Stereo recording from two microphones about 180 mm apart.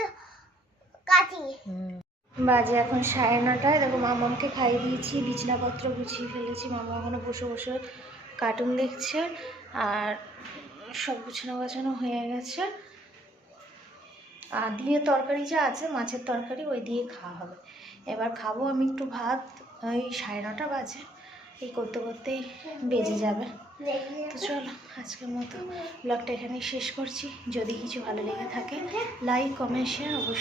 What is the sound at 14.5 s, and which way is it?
A woman's voice, 5° right (ahead or behind).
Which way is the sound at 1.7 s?
Centre (ahead or behind).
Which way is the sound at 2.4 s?
10° right (ahead or behind).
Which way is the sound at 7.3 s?
15° right (ahead or behind).